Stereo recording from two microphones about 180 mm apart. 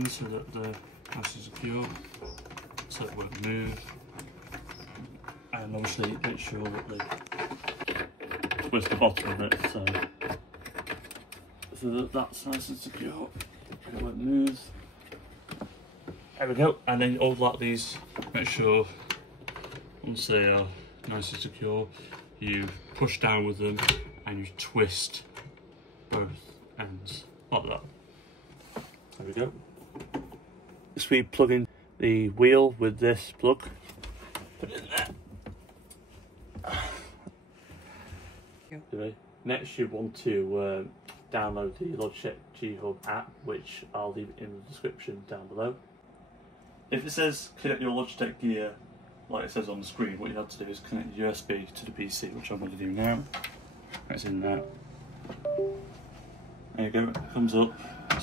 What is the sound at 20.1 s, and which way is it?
Speech, 65° right (ahead or behind).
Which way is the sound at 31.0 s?
50° right (ahead or behind).